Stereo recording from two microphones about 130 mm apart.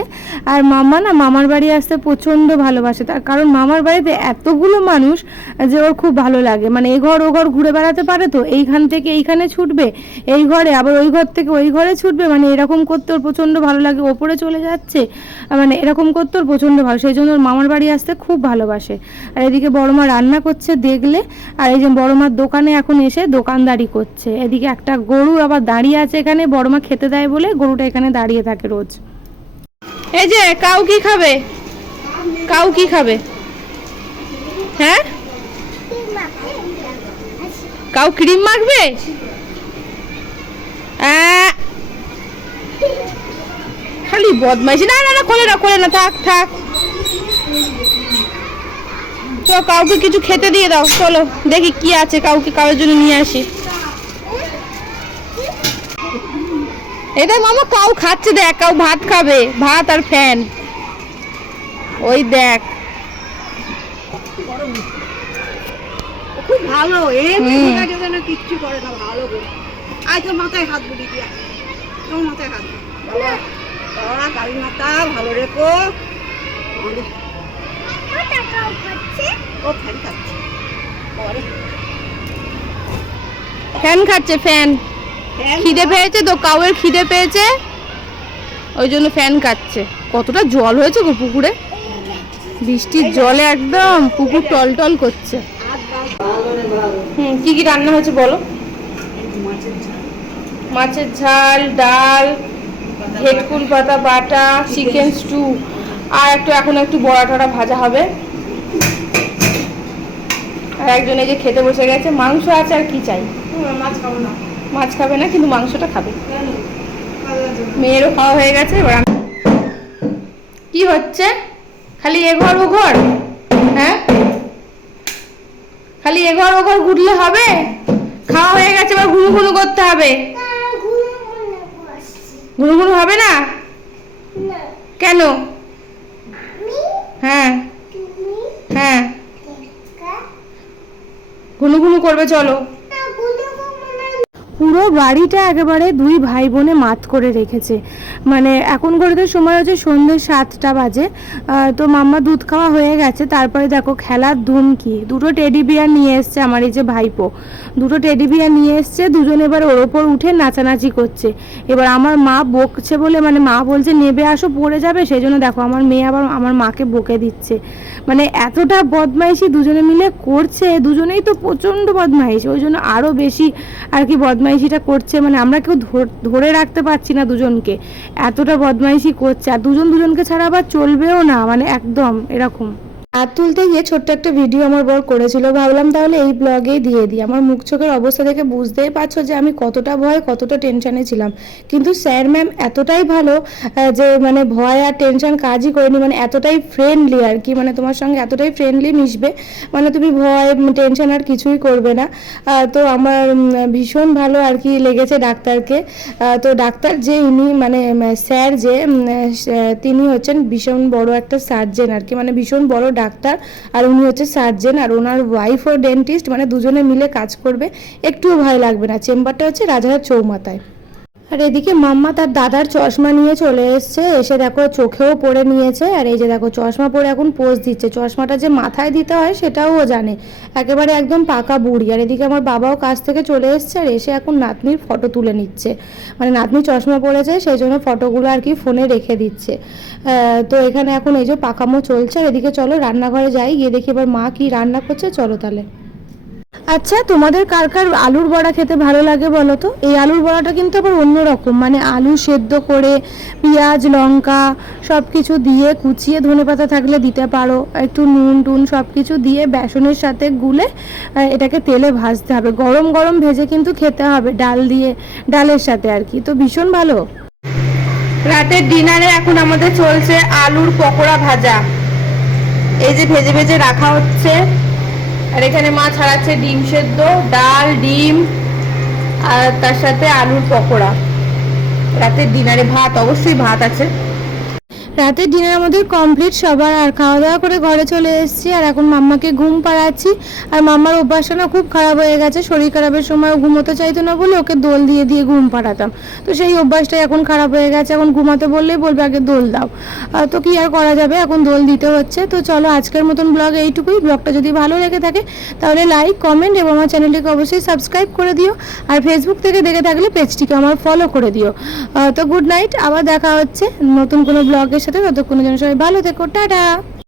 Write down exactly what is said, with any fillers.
আর মামা না মামার বাড়ি আসতে প্রচণ্ড ভালোবাসে, তার কারণ মামার বাড়িতে এতগুলো মানুষ যে ওর খুব ভালো লাগে। মানে এই ঘর ও ঘর ঘুরে বেড়াতে পারে, তো এইখান থেকে এইখানে ছুটবে, এই ঘরে আবার ওই ঘর থেকে ওই ঘরে ছুটবে, মানে এরকম করতে ওর প্রচণ্ড ভালো লাগে। ওপরে চলে যাচ্ছে, মানে এরকম করতে ওর প্রচণ্ড ভালো, সেই জন্য ওর মামার বাড়ি আসতে খুব ভালোবাসে। আর এদিকে বড়মা রান্না করছে দেখলে, আর এই যে বড়মার দোকানে এখন এসে দোকানদারি করছে। এদিকে একটা গরু আবার দাঁড়িয়ে আছে এখানে, বড়মা খেতে দেয় বলে গরুটা এখানে দাঁড়িয়ে থাকে রোজ। এই যে কাউ কি খাবে, কাউ কি খাবে, হ্যাঁ কাউ ক্রিম মাখবে, খালি বদমাইশি। না না না খোলে না খোলে না, থাক থাক, তো কাউকে কিছু খেতে দিয়ে দাও। চলো দেখি কি আছে, কাউকে কারোর জন্য নিয়ে আসি। এটা মামা কাউ খাচ্ছে, দেখ কাউ ভাত খাবে, ভাত আর ফ্যান, ওই দেখ খুব ভালো। কিচ্ছু করে না, ভালো করে। আয় তোর মাথায় হাত বুলিয়ে দিয়া, তোর মাথায় হাত বাবা, কালী মাতা ভালো রেখো। ফ্যান খাচ্ছে, ফ্যান খিদে পেয়েছে তো, কাউয়ের খিদে পেয়েছে ওই জন্য ফ্যান খাচ্ছে। কতটা জল হয়েছে গো পুকুরে, বৃষ্টির জলে একদম পুকুর টলটল করছে। হুম কি কি রান্না হয়েছে বলো? মাছের ঝাল, ডাল, ভেটকুল পাতা বাটা, চিকেন স্টু, আর একটু এখন একটু বড়া টড়া ভাজা হবে। আর একজন এই যে খেতে বসে গেছে, মাংস আছে আর কি চাই। মাছ খাবো না, মাছ খাবে না কিন্তু মাংসটা খাবে। মেয়েরও খাওয়া হয়ে গেছে। এবার কি হচ্ছে, খালি এ ঘর ও ঘর, হ্যাঁ খালি এ ঘর ও ঘর ঘুরলে হবে? খাওয়া হয়ে গেছে, এবার ঘুরু ঘুরু করতে হবে। ঘুরু ঘুরু হবে না কেন? হ্যাঁ হ্যাঁ ঘুনু ঘুনু করবে, চলো। পুরো বাড়িটা একেবারে দুই ভাই বোনে মাত করে রেখেছে। মানে এখন ঘড়িতে সময় হচ্ছে সন্ধ্যে সাতটা বাজে, তো মাম্মা দুধ খাওয়া হয়ে গেছে। তারপরে দেখো খেলার ধুম কি, দুটো টেডি বিয়ার নিয়ে এসছে আমার এই যে ভাইপো, দুটো টেডি বিয়ার নিয়ে এসছে। দুজনে এবার ওর ওপর উঠে নাচানাচি করছে। এবার আমার মা বকছে বলে, মানে মা বলছে নেবে আসো পড়ে যাবে, সেই জন্য দেখো আমার মেয়ে আবার আমার মাকে বকে দিচ্ছে। মানে এতটা বদমাইশি দুজনে মিলে করছে, দুজনেই তো প্রচণ্ড বদমাইশ, ওই জন্য আরও বেশি আর কি বদমাইশিটা করছে। মানে আমরা কেউ ধরে রাখতে পারছি না দুজনকে, এতটা বদমাইশি করছে। আর দুজন দুজনকে ছাড়া আবার চলবেও না, মানে একদম এরকম। আর তুলতে গিয়ে ছোট্ট একটা ভিডিও আমার বর করেছিল, ভাবলাম তাহলে এই ব্লগেই দিয়ে দিই। আমার মুখ চোখের অবস্থা দেখে বুঝতেই পারছো যে আমি কতটা ভয় কতটা টেনশানে ছিলাম। কিন্তু স্যার ম্যাম এতটাই ভালো যে মানে ভয় আর টেনশন কাজই করেনি, মানে এতটাই ফ্রেন্ডলি আর কি, মানে তোমার সঙ্গে এতটাই ফ্রেন্ডলি মিশবে, মানে তুমি ভয় টেনশন আর কিছুই করবে না। তো আমার ভীষণ ভালো আর কি লেগেছে ডাক্তারকে। তো ডাক্তার যে ইনি মানে স্যার যে তিনি হচ্ছেন ভীষণ বড় একটা সার্জেন আর কি, মানে ভীষণ বড় ডাক্তার, আর উনি হচ্ছে সার্জেন, আর ওনার ওয়াইফ ও ডেন্টিস্ট, মানে দুজনে মিলে কাজ করবে, একটুও ভয় লাগবে না। চেম্বারটা হচ্ছে রাজারহাট চৌমাথায়। আর এদিকে মাম্মা তার দাদার চশমা নিয়ে চলে এসছে, এসে দেখো চোখেও পরে নিয়েছে। আর এই যে দেখো চশমা পরে এখন পোজ দিচ্ছে, চশমাটা যে মাথায় দিতে হয় সেটাও ও জানে, একেবারে একদম পাকা বুড়ি। আর এদিকে আমার বাবাও কাজ থেকে চলে এসছে, আর এসে এখন নাতনির ফটো তুলে নিচ্ছে, মানে নাতনি চশমা পরেছে সেই জন্য ফটোগুলো আর কি ফোনে রেখে দিচ্ছে। তো এখানে এখন এই যে পাকামো চলছে। আর এদিকে চলো রান্নাঘরে যাই, গিয়ে দেখি এবার মা কি রান্না করছে, চলো তাহলে। আচ্ছা, তোমাদের কার কার আলুর বড়া খেতে ভালো লাগে বলো তো? এই আলুর বড়াটা কিন্তু আবার অন্যরকম, মানে আলু সেদ্ধ করে পেঁয়াজ লঙ্কা সব কিছু দিয়ে কুচিয়ে, ধনেপাতা থাকলে দিতে পারো, একটু নুন টুন সব কিছু দিয়ে বেসনের সাথে গুলে এটাকে তেলে ভাজতে হবে, গরম গরম ভেজে কিন্তু খেতে হবে ডাল দিয়ে, ডালের সাথে আর কি। তো ভীষণ ভালো। রাতের ডিনারে এখন আমাদের চলছে আলুর পকোড়া ভাজা, এই যে ভেজে ভেজে রাখা হচ্ছে। আর এখানে মা ছাড়াচ্ছে ডিম সেদ্ধ, ডাল ডিম আর তার সাথে আলুর পকোড়া। রাতের ডিনারে ভাত, অবশ্যই ভাত আছে। রাতের ডিনার আমাদের কমপ্লিট সবার, আর খাওয়া দাওয়া করে ঘরে চলে এসেছি। আর এখন মাম্মাকে ঘুম পাড়াচ্ছি। আর মাম্মার অভ্যাসটা না খুব খারাপ হয়ে গেছে, শরীর খারাপের সময় ঘুমোতে চাইতো না বলে ওকে দোল দিয়ে দিয়ে ঘুম পাড়াতাম, তো সেই অভ্যাসটাই এখন খারাপ হয়ে গেছে। এখন ঘুমাতে বললেই বলবে আগে দোল দাও, তো কি আর করা যাবে, এখন দোল দিতে হচ্ছে। তো চলো আজকের মতন ব্লগ এইটুকুই। ব্লগটা যদি ভালো লেগে থাকে তাহলে লাইক কমেন্ট এবং আমার চ্যানেলটিকে অবশ্যই সাবস্ক্রাইব করে দিও। আর ফেসবুক থেকে দেখে থাকলে পেজটিকে আমার ফলো করে দিও। তো গুড নাইট, আবার দেখা হচ্ছে নতুন কোনো ব্লগের সাথে। ততক্ষণের জন্য সবাই ভালো থেকো, টাটা।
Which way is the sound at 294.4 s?
25° right (ahead or behind).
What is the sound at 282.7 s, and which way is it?
A woman's voice, 40° left (ahead or behind).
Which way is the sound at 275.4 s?
5° right (ahead or behind).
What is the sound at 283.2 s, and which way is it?
A woman's voice, 20° left (ahead or behind).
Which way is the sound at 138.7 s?
Centre (ahead or behind).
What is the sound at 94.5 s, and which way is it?
Speech, 40° left (ahead or behind).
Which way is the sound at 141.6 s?
5° right (ahead or behind).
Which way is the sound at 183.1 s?
30° right (ahead or behind).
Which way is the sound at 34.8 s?
5° right (ahead or behind).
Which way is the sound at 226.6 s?
20° right (ahead or behind).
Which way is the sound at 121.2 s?
Centre (ahead or behind).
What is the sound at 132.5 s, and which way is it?
A woman's voice, 5° right (ahead or behind).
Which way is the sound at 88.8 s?
5° right (ahead or behind).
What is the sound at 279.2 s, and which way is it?
A woman's voice, 5° right (ahead or behind).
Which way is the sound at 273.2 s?
10° left (ahead or behind).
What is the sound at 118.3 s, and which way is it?
A woman's voice, 20° left (ahead or behind).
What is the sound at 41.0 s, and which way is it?
Crow, 5° right (ahead or behind).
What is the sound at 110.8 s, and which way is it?
A woman's voice, 10° left (ahead or behind).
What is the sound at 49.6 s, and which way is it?
A woman's voice, centre (ahead or behind).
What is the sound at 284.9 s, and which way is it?
A woman's voice, 35° right (ahead or behind).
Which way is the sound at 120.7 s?
Centre (ahead or behind).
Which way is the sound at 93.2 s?
15° left (ahead or behind).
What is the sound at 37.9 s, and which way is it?
A woman's voice, 5° left (ahead or behind).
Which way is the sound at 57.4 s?
35° right (ahead or behind).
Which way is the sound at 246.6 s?
30° right (ahead or behind).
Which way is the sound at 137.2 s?
Centre (ahead or behind).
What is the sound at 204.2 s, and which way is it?
A woman's voice, 30° right (ahead or behind).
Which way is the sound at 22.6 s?
15° right (ahead or behind).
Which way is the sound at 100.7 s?
5° right (ahead or behind).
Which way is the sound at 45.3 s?
Centre (ahead or behind).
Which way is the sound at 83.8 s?
5° left (ahead or behind).